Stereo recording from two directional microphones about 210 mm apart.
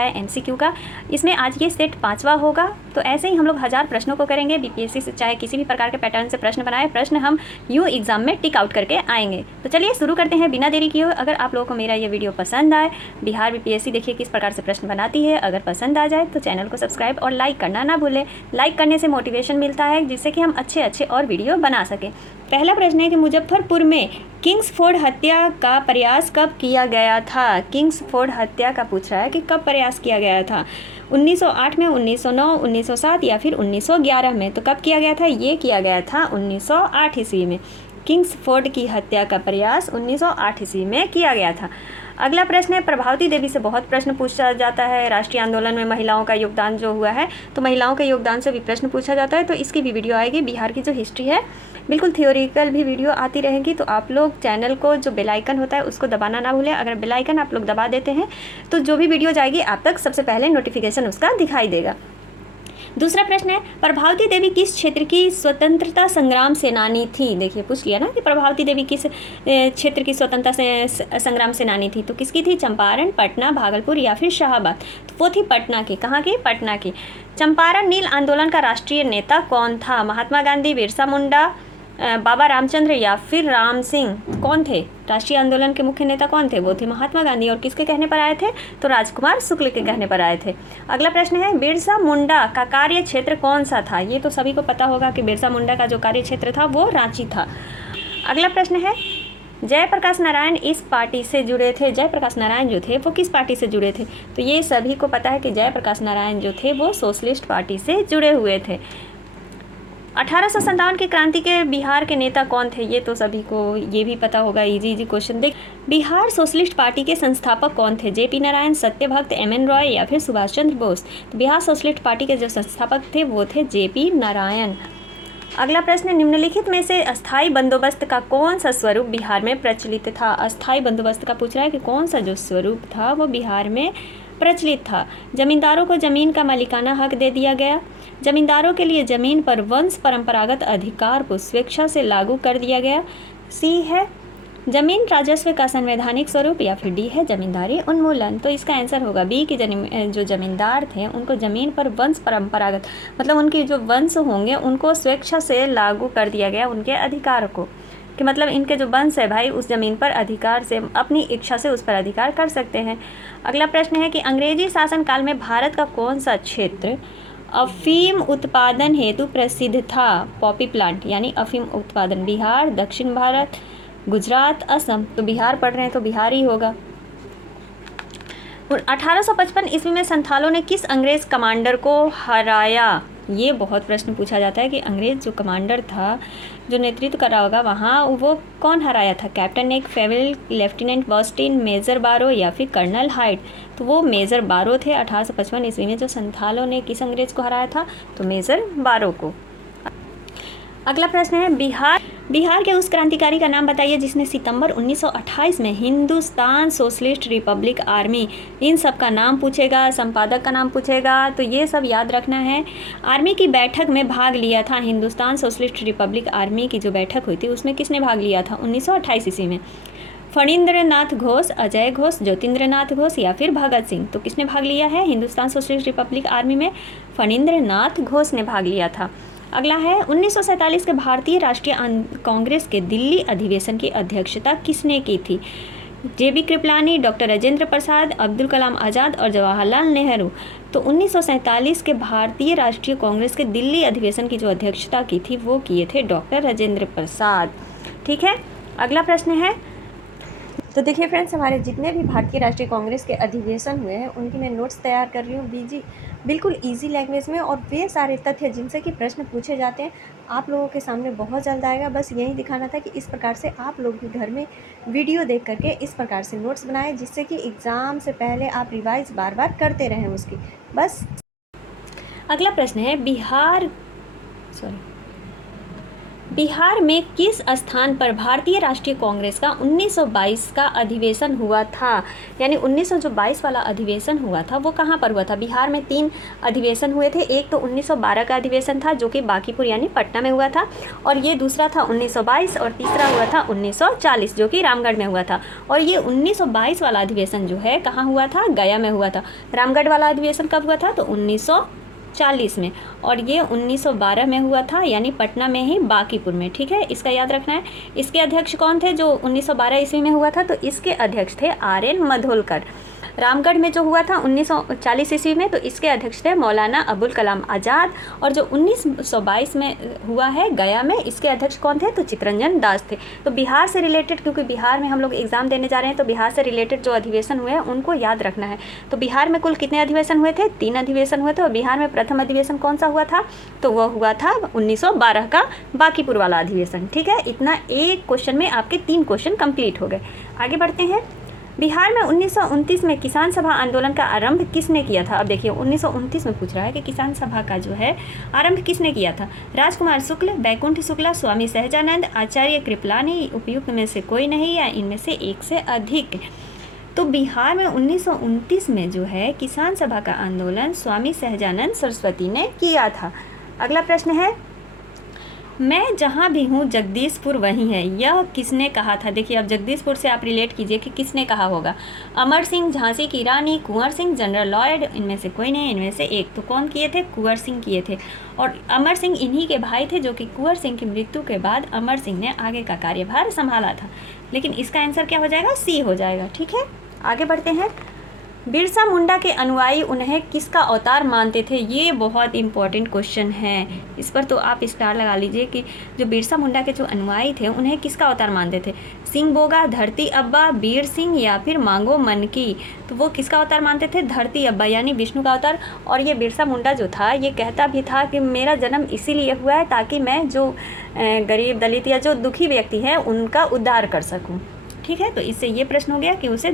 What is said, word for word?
MCQ का। इसमें आज ये सेट पांचवा होगा। तो ऐसे ही हम लोग हज़ार प्रश्नों को करेंगे। बीपीएससी से चाहे किसी भी प्रकार के पैटर्न से प्रश्न बनाए, प्रश्न हम यू एग्ज़ाम में टिक आउट करके आएंगे। तो चलिए शुरू करते हैं बिना देरी किए। अगर आप लोगों को मेरा ये वीडियो पसंद आए, बिहार बीपीएससी देखिए किस प्रकार से प्रश्न बनाती है, अगर पसंद आ जाए तो चैनल को सब्सक्राइब और लाइक करना ना भूलें। लाइक करने से मोटिवेशन मिलता है जिससे कि हम अच्छे अच्छे और वीडियो बना सकें। पहला प्रश्न है कि मुजफ्फरपुर में किंग्सफोर्ड हत्या का प्रयास कब किया गया था। किंग्सफोर्ड हत्या का पूछ रहा है कि कब प्रयास किया गया था, उन्नीस सौ आठ में, उन्नीस सौ नौ, उन्नीस सौ सात या फिर उन्नीस सौ ग्यारह में। तो कब किया गया था, ये किया गया था उन्नीस सौ आठ ईस्वी में। किंग्सफोर्ड की हत्या का प्रयास उन्नीस सौ आठ ईस्वी में किया गया था। अगला प्रश्न है, प्रभावती देवी से बहुत प्रश्न पूछा जाता है। राष्ट्रीय आंदोलन में महिलाओं का योगदान जो हुआ है, तो महिलाओं के योगदान से भी प्रश्न पूछा जाता है। तो इसकी भी वीडियो आएगी। बिहार की जो हिस्ट्री है बिल्कुल थियोरिकल भी वीडियो आती रहेगी। तो आप लोग चैनल को जो बेल आइकन होता है उसको दबाना ना भूलें। अगर बेल आइकन आप लोग दबा देते हैं तो जो भी वीडियो जाएगी आप तक सबसे पहले नोटिफिकेशन उसका दिखाई देगा। दूसरा प्रश्न है, प्रभावती देवी किस क्षेत्र की स्वतंत्रता संग्राम सेनानी थी। देखिए पूछ लिया ना कि प्रभावती देवी किस क्षेत्र की स्वतंत्रता से संग्राम सेनानी थी। तो किसकी थी, चंपारण, पटना, भागलपुर या फिर शाहाबाद। तो वो थी पटना की। कहाँ की, पटना की। चंपारण नील आंदोलन का राष्ट्रीय नेता कौन था, महात्मा गांधी, बिरसा मुंडा, बाबा रामचंद्र या फिर राम सिंह। कौन थे राष्ट्रीय आंदोलन के मुख्य नेता, कौन थे, वो थे महात्मा गांधी। और किसके कहने पर आए थे, तो राजकुमार शुक्ल के कहने पर आए थे। अगला प्रश्न है, बिरसा मुंडा का कार्य क्षेत्र कौन सा था। ये तो सभी को पता होगा कि बिरसा मुंडा का जो कार्य क्षेत्र था वो रांची था। अगला प्रश्न है, जयप्रकाश नारायण इस पार्टी से जुड़े थे। जयप्रकाश नारायण जो थे वो किस पार्टी से जुड़े थे। तो ये सभी को पता है कि जयप्रकाश नारायण जो थे वो सोशलिस्ट पार्टी से जुड़े हुए थे। अठारह सौ सत्तावन की क्रांति के बिहार के नेता कौन थे। ये तो सभी को ये भी पता होगा, इजी इजी क्वेश्चन देख। बिहार सोशलिस्ट पार्टी के संस्थापक कौन थे, JP Narayan, Satyabhakta, M N Roy या फिर सुभाष चंद्र बोस। तो बिहार सोशलिस्ट पार्टी के जो संस्थापक थे वो थे जेपी नारायण। अगला प्रश्न, निम्नलिखित में से अस्थाई बंदोबस्त का कौन सा स्वरूप बिहार में प्रचलित था। अस्थाई बंदोबस्त का पूछ रहा है कि कौन सा जो स्वरूप था वो बिहार में प्रचलित था। जमींदारों को जमीन का मालिकाना हक दे दिया गया। जमींदारों के लिए जमीन पर वंश परंपरागत अधिकार को स्वेच्छा से लागू कर दिया गया। सी है जमीन राजस्व का संवैधानिक स्वरूप या फिर डी है जमींदारी उन्मूलन। तो इसका आंसर होगा बी कि जो जमींदार थे उनको ज़मीन पर वंश परंपरागत मतलब उनकी जो वंश होंगे उनको स्वेच्छा से लागू कर दिया गया उनके अधिकार को, कि मतलब इनके जो वंश है भाई उस ज़मीन पर अधिकार से अपनी इच्छा से उस पर अधिकार कर सकते हैं। अगला प्रश्न है कि अंग्रेजी शासनकाल में भारत का कौन सा क्षेत्र अफीम उत्पादन हेतु प्रसिद्ध था। पॉपी प्लांट यानी अफीम उत्पादन। बिहार, दक्षिण भारत, गुजरात, असम। तो बिहार पढ़ रहे हैं तो बिहार ही होगा। अठारह सौ पचपन ईस्वी में संथालों ने किस अंग्रेज कमांडर को हराया। ये बहुत प्रश्न पूछा जाता है कि अंग्रेज जो कमांडर था जो नेतृत्व कर रहा होगा वहाँ वो कौन हराया था। कैप्टन नेक, फेविल, लेफ्टिनेंट बॉस्टिन, मेजर बारो या फिर कर्नल हाइड। तो वो मेजर बारो थे। अठारह सौ पचपन ईस्वी में जो संथालों ने किस अंग्रेज को हराया था, तो मेजर बारो को। अगला प्रश्न है, बिहार बिहार के उस क्रांतिकारी का नाम बताइए जिसने सितंबर उन्नीस सौ अट्ठाईस में हिंदुस्तान सोशलिस्ट रिपब्लिक आर्मी, इन सब का नाम पूछेगा, संपादक का नाम पूछेगा, तो ये सब याद रखना है। आर्मी की बैठक में भाग लिया था। हिंदुस्तान सोशलिस्ट रिपब्लिक आर्मी की जो बैठक हुई थी उसमें किसने भाग लिया था, उन्नीस सौ अट्ठाईस ईस्वी में। फणींद्रनाथ घोष, अजय घोष, ज्योतिन्द्रनाथ घोष या फिर भगत सिंह। तो किसने भाग लिया है हिंदुस्तान सोशलिस्ट रिपब्लिक आर्मी में? फणींद्रनाथ घोष ने भाग लिया था। अगला है उन्नीस सौ सैंतालीस के भारतीय राष्ट्रीय कांग्रेस के दिल्ली अधिवेशन की अध्यक्षता किसने की थी? जे बी कृपलानी, डॉक्टर राजेंद्र प्रसाद, अब्दुल कलाम आज़ाद और जवाहरलाल नेहरू। तो उन्नीस सौ सैंतालीस के भारतीय राष्ट्रीय कांग्रेस के दिल्ली अधिवेशन की जो अध्यक्षता की थी वो किए थे डॉक्टर राजेंद्र प्रसाद। ठीक है, अगला प्रश्न है, तो देखिए फ्रेंड्स, हमारे जितने भी भारतीय राष्ट्रीय कांग्रेस के अधिवेशन हुए हैं उनकी मैं नोट्स तैयार कर रही हूँ बीजी बिल्कुल इजी लैंग्वेज में, और वे सारे तथ्य जिनसे कि प्रश्न पूछे जाते हैं आप लोगों के सामने बहुत जल्द आएगा। बस यही दिखाना था कि इस प्रकार से आप लोग भी घर में वीडियो देख करके इस प्रकार से नोट्स बनाएं, जिससे कि एग्ज़ाम से पहले आप रिवाइज बार बार करते रहें उसकी। बस अगला प्रश्न है, बिहार सॉरी बिहार में किस स्थान पर भारतीय राष्ट्रीय कांग्रेस का उन्नीस सौ बाईस का अधिवेशन हुआ था? यानी उन्नीस सौ बाईस वाला अधिवेशन हुआ था वो कहाँ पर हुआ था? बिहार में तीन अधिवेशन हुए थे। एक तो उन्नीस सौ बारह का अधिवेशन था जो कि बांकीपुर यानी पटना में हुआ था, और ये दूसरा था उन्नीस सौ बाईस, और तीसरा हुआ था उन्नीस सौ चालीस जो कि रामगढ़ में हुआ था। और ये उन्नीस सौ बाईस वाला अधिवेशन जो है कहाँ हुआ था? गया में हुआ था। रामगढ़ वाला अधिवेशन कब हुआ था? तो उन्नीस सौ चालीस में, और ये उन्नीस सौ बारह में हुआ था यानी पटना में ही बांकीपुर में। ठीक है, इसका याद रखना है। इसके अध्यक्ष कौन थे जो उन्नीस सौ बारह ईस्वी में हुआ था? तो इसके अध्यक्ष थे आर एन मधोलकर। रामगढ़ में जो हुआ था उन्नीस सौ चालीस ईस्वी में, तो इसके अध्यक्ष थे मौलाना अबुल कलाम आज़ाद। और जो उन्नीस सौ बाईस में हुआ है गया में, इसके अध्यक्ष कौन थे? तो चित्तरंजन दास थे। तो बिहार से रिलेटेड, क्योंकि बिहार में हम लोग एग्जाम देने जा रहे हैं, तो बिहार से रिलेटेड जो अधिवेशन हुए हैं उनको याद रखना है। तो बिहार में कुल कितने अधिवेशन हुए थे? तीन अधिवेशन हुए थे। और बिहार में प्रथम अधिवेशन कौन सा हुआ था? तो वह हुआ था उन्नीस सौ बारह का बांकीपुर वाला अधिवेशन। ठीक है, इतना एक क्वेश्चन में आपके तीन क्वेश्चन कंप्लीट हो गए। आगे बढ़ते हैं। बिहार में उन्नीस सौ उनतीस में किसान सभा आंदोलन का आरंभ किसने किया था? अब देखिए उन्नीस सौ उनतीस में पूछ रहा है कि किसान सभा का जो है आरंभ किसने किया था? राजकुमार शुक्ल, बैकुंठ शुक्ला, स्वामी सहजानंद, आचार्य कृपलानी, उपयुक्त में से कोई नहीं या इनमें से एक से अधिक? तो बिहार में उन्नीस सौ उनतीस में जो है किसान सभा का आंदोलन स्वामी सहजानंद सरस्वती ने किया था। अगला प्रश्न है, मैं जहाँ भी हूँ जगदीशपुर वहीं है, यह किसने कहा था? देखिए अब जगदीशपुर से आप रिलेट कीजिए कि किसने कहा होगा। अमर सिंह, झांसी की रानी, कुंवर सिंह, जनरल लॉयड, इनमें से कोई नहीं, इनमें से एक। तो कौन किए थे? कुंवर सिंह किए थे। और अमर सिंह इन्हीं के भाई थे जो कि कुंवर सिंह की मृत्यु के बाद अमर सिंह ने आगे का कार्यभार संभाला था। लेकिन इसका आंसर क्या हो जाएगा? सी हो जाएगा। ठीक है, आगे बढ़ते हैं। बिरसा मुंडा के अनुयायी उन्हें किसका अवतार मानते थे? ये बहुत इंपॉर्टेंट क्वेश्चन है, इस पर तो आप स्टार लगा लीजिए कि जो बिरसा मुंडा के जो अनुयायी थे उन्हें किसका अवतार मानते थे? सिंह बोगा, धरती अब्बा, बीर सिंह या फिर मांगो मनकी? तो वो किसका अवतार मानते थे? धरती अब्बा यानी विष्णु का अवतार। और ये बिरसा मुंडा जो था ये कहता भी था कि मेरा जन्म इसीलिए हुआ है ताकि मैं जो गरीब दलित या जो दुखी व्यक्ति हैं उनका उद्धार कर सकूँ। ठीक है, तो इससे ये प्रश्न हो गया कि उसे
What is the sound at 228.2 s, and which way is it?
A woman's voice, 10° left (ahead or behind).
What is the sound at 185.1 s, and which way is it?
A woman's voice, 35° left (ahead or behind).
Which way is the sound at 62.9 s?
35° left (ahead or behind).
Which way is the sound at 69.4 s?
30° left (ahead or behind).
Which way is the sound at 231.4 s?
30° left (ahead or behind).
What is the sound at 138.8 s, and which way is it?
A woman's voice, 30° left (ahead or behind).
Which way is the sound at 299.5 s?
10° left (ahead or behind).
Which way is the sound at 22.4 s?
30° left (ahead or behind).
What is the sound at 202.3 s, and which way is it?
A woman's voice, 30° left (ahead or behind).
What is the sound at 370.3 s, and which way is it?
A woman's voice, 30° left (ahead or behind).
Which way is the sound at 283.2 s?
15° left (ahead or behind).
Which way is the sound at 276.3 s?
20° left (ahead or behind).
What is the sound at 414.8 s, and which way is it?
A woman's voice, 30° left (ahead or behind).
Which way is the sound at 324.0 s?
10° left (ahead or behind).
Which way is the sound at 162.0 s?
10° left (ahead or behind).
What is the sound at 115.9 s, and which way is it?
A woman's voice, 30° left (ahead or behind).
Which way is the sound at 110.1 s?
5° left (ahead or behind).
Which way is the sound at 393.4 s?
45° left (ahead or behind).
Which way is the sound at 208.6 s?
30° left (ahead or behind).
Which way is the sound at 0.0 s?
5° left (ahead or behind).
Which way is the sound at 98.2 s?
5° left (ahead or behind).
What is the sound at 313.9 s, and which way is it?
A woman's voice, 10° left (ahead or behind).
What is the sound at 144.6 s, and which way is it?
A woman's voice, 30° left (ahead or behind).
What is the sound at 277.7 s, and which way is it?
A woman's voice, 25° left (ahead or behind).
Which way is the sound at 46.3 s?
10° left (ahead or behind).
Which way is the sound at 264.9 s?
10° right (ahead or behind).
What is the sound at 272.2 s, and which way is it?
A woman's voice, 20° left (ahead or behind).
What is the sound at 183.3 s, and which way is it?
A woman's voice, 30° left (ahead or behind).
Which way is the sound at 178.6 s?
5° left (ahead or behind).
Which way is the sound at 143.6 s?
15° left (ahead or behind).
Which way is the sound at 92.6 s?
5° left (ahead or behind).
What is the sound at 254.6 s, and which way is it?
A woman's voice, 15° right (ahead or behind).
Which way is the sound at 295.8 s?
20° left (ahead or behind).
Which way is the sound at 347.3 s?
35° left (ahead or behind).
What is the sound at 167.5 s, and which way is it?
A woman's voice, 30° left (ahead or behind).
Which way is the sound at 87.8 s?
15° left (ahead or behind).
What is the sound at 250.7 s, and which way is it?
A woman's voice, 15° right (ahead or behind).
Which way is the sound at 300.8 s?
30° left (ahead or behind).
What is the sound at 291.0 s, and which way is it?
A woman's voice, 20° left (ahead or behind).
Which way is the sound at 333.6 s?
Centre (ahead or behind).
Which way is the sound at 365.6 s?
30° left (ahead or behind).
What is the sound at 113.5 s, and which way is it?
A woman's voice, 25° left (ahead or behind).